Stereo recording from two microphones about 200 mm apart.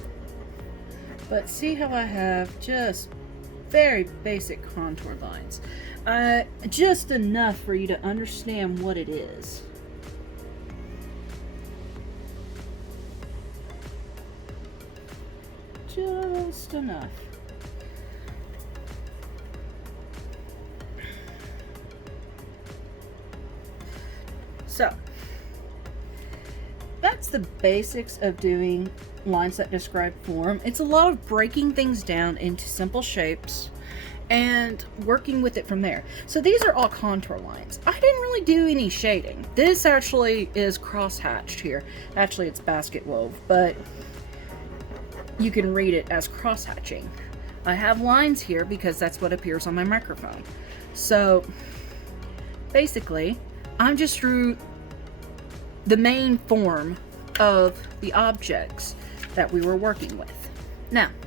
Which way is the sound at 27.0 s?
35° right (ahead or behind).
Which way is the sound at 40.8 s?
50° right (ahead or behind).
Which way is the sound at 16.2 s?
Centre (ahead or behind).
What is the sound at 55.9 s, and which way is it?
Speech, 55° right (ahead or behind).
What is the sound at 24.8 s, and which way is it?
Speech, 55° right (ahead or behind).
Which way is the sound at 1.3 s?
45° right (ahead or behind).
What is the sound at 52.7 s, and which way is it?
Speech, 50° right (ahead or behind).